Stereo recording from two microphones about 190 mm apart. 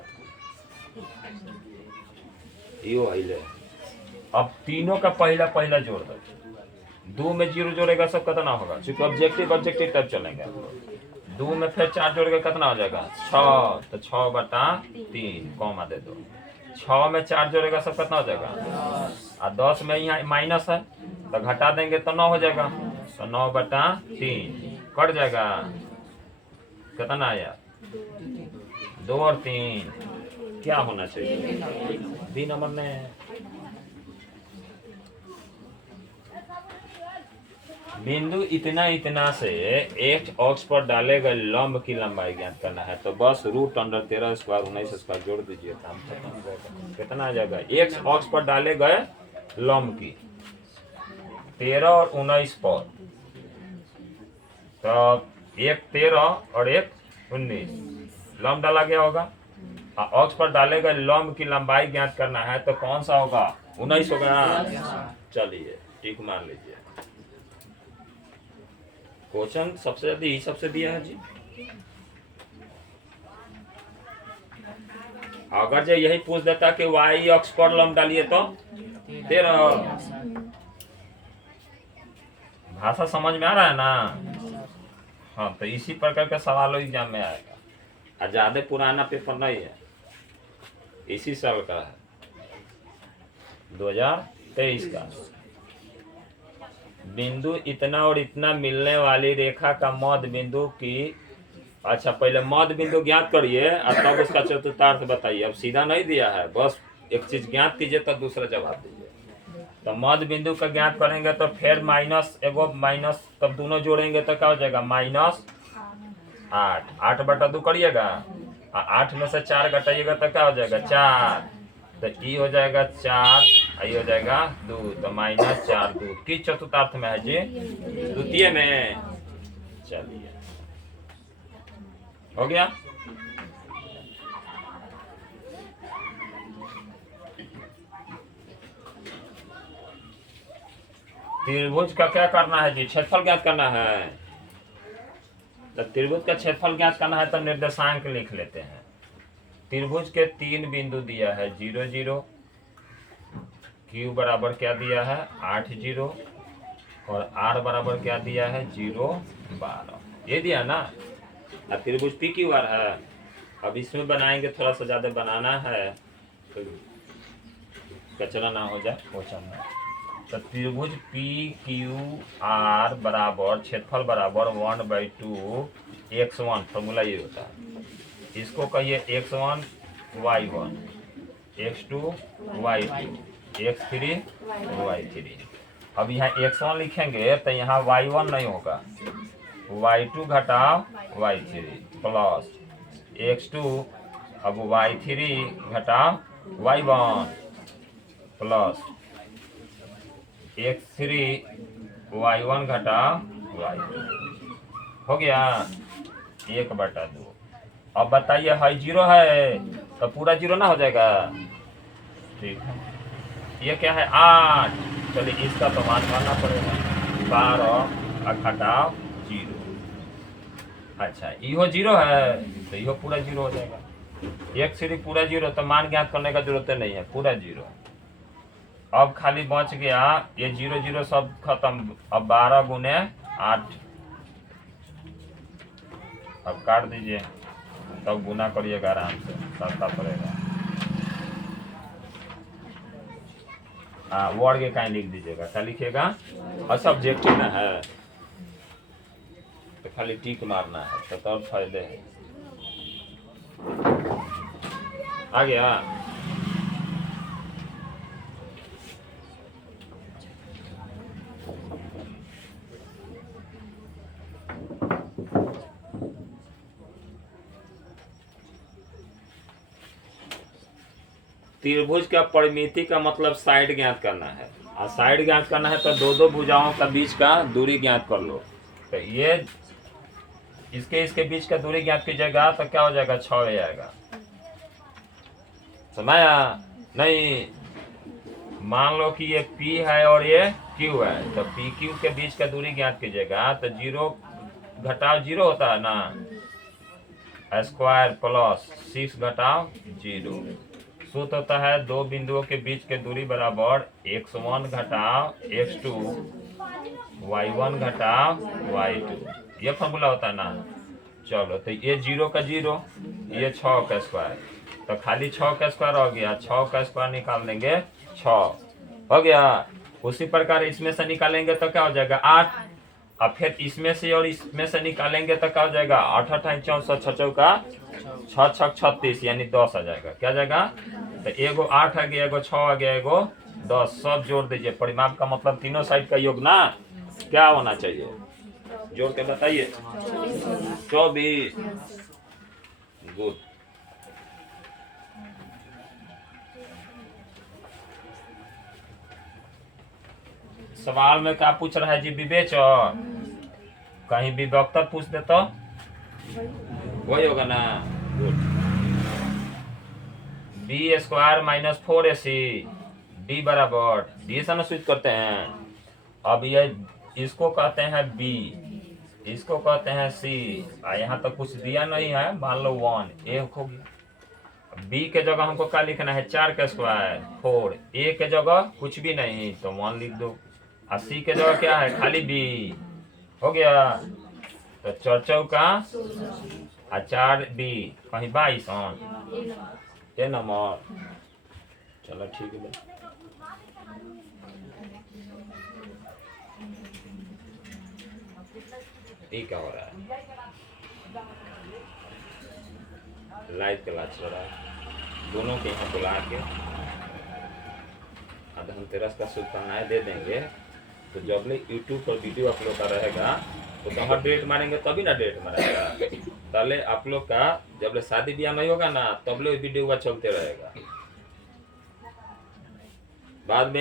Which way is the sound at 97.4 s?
30° right (ahead or behind).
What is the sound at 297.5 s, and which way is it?
Speech, 5° right (ahead or behind).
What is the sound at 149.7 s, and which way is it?
Speech, 10° right (ahead or behind).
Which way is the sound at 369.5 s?
15° right (ahead or behind).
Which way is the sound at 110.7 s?
15° right (ahead or behind).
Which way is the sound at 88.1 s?
50° right (ahead or behind).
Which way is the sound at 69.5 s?
45° right (ahead or behind).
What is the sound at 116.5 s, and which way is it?
Speech, 15° right (ahead or behind).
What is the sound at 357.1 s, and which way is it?
A man's voice, 50° right (ahead or behind).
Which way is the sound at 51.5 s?
15° right (ahead or behind).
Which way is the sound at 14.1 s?
5° right (ahead or behind).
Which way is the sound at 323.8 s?
Centre (ahead or behind).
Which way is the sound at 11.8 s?
5° right (ahead or behind).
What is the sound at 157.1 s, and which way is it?
Speech, centre (ahead or behind).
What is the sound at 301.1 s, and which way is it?
Speech, 5° right (ahead or behind).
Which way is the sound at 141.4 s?
10° right (ahead or behind).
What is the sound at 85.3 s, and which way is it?
Speech, 5° right (ahead or behind).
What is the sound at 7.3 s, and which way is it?
Speech, centre (ahead or behind).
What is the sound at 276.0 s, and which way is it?
Speech, 15° right (ahead or behind).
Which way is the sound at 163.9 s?
40° right (ahead or behind).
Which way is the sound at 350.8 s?
35° right (ahead or behind).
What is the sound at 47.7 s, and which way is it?
Speech, 20° right (ahead or behind).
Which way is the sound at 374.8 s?
10° right (ahead or behind).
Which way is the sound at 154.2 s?
5° right (ahead or behind).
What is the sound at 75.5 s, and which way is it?
Speech, 45° right (ahead or behind).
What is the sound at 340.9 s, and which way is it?
Speech, 50° right (ahead or behind).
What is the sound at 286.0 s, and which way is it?
Speech, 15° right (ahead or behind).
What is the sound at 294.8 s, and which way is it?
Speech, 5° right (ahead or behind).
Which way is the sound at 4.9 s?
5° right (ahead or behind).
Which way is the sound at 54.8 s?
5° right (ahead or behind).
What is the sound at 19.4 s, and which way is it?
A man's voice, 10° right (ahead or behind).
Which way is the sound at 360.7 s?
5° right (ahead or behind).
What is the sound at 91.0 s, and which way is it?
Speech, 40° right (ahead or behind).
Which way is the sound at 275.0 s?
30° right (ahead or behind).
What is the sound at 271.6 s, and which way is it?
Speech, 50° right (ahead or behind).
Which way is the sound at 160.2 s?
5° right (ahead or behind).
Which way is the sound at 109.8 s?
30° right (ahead or behind).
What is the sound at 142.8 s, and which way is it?
Speech, 30° right (ahead or behind).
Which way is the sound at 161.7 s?
50° right (ahead or behind).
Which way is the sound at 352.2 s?
Centre (ahead or behind).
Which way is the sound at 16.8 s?
5° right (ahead or behind).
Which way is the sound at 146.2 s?
35° right (ahead or behind).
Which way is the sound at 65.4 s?
45° right (ahead or behind).